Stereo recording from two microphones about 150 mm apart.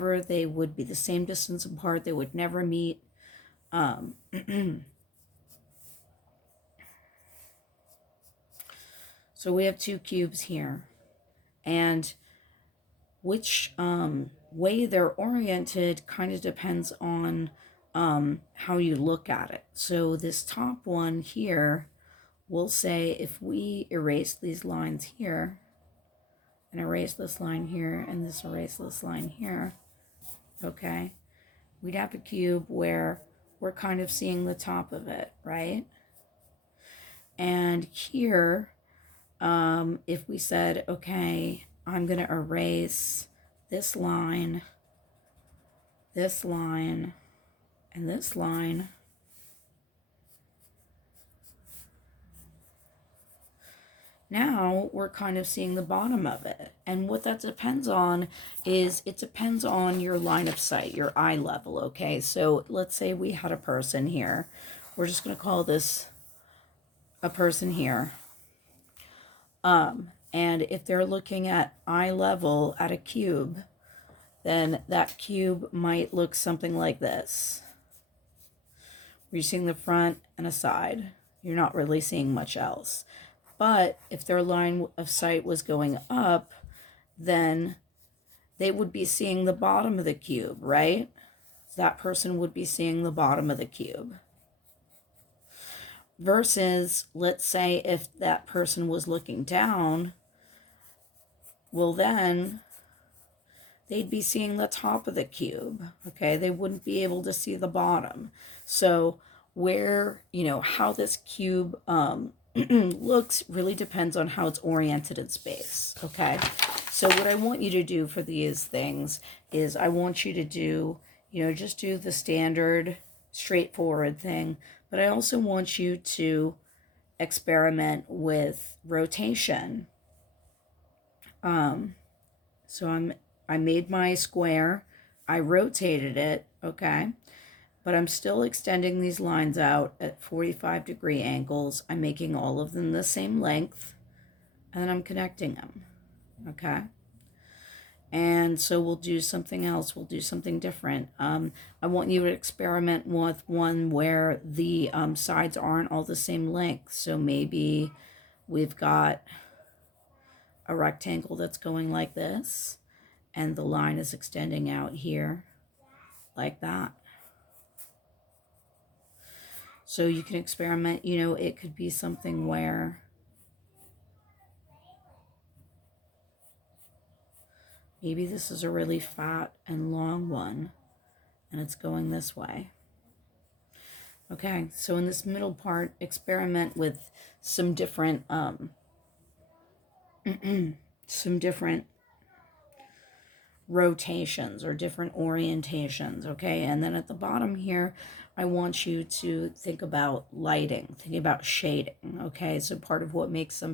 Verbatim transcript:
they would be the same distance apart. They would never meet. Um, so we have two cubes here. And which um, way they're oriented kind of depends on um, how you look at it. So this top one here, we'll say if we erase these lines here, and erase this line here, and this erase this line here, okay, we'd have a cube where we're kind of seeing the top of it, right? And here, um, if we said, okay, I'm going to erase this line, this line, and this line, now we're kind of seeing the bottom of it. And what that depends on is it depends on your line of sight, your eye level, okay? So let's say we had a person here. We're just going to call this a person here. Um, and if they're looking at eye level at a cube, then that cube might look something like this. You're seeing the front and a side. You're not really seeing much else. But if their line of sight was going up, then they would be seeing the bottom of the cube, right? That person would be seeing the bottom of the cube. Versus, let's say if that person was looking down, well then they'd be seeing the top of the cube, okay? They wouldn't be able to see the bottom. So where, you know, how this cube um, looks really depends on how it's oriented in space, okay? So what I want you to do for these things is I want you to do, you know, just do the standard, straightforward thing, but I also want you to experiment with rotation. Um, so I'm, I made my square, I rotated it, okay? But I'm still extending these lines out at forty-five degree angles. I'm making all of them the same length, and then I'm connecting them, okay? And so we'll do something else. We'll do something different. Um, I want you to experiment with one where the um, sides aren't all the same length. So maybe we've got a rectangle that's going like this, and the line is extending out here like that. So you can experiment, you know, it could be something where maybe this is a really fat and long one, and it's going this way. Okay, so in this middle part, experiment with some different, um, some different rotations or different orientations, okay? And then at the bottom here, I want you to think about lighting, think about shading, okay? So part of what makes some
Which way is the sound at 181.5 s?
50° left (ahead or behind).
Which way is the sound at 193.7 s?
50° left (ahead or behind).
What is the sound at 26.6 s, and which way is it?
Speech, 60° left (ahead or behind).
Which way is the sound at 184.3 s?
55° left (ahead or behind).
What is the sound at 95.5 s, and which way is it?
Speech, 50° left (ahead or behind).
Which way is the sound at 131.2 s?
65° left (ahead or behind).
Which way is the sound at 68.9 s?
40° left (ahead or behind).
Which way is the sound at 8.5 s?
55° left (ahead or behind).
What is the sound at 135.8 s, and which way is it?
Speech, 60° left (ahead or behind).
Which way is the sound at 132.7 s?
65° left (ahead or behind).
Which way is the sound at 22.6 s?
60° left (ahead or behind).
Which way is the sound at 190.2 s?
65° left (ahead or behind).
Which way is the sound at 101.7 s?
50° left (ahead or behind).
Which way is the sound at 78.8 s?
50° left (ahead or behind).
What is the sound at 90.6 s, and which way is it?
Speech, 45° left (ahead or behind).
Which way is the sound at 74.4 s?
40° left (ahead or behind).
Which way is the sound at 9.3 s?
55° left (ahead or behind).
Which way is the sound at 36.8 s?
55° left (ahead or behind).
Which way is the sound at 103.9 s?
50° left (ahead or behind).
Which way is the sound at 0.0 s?
55° left (ahead or behind).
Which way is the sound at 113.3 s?
50° left (ahead or behind).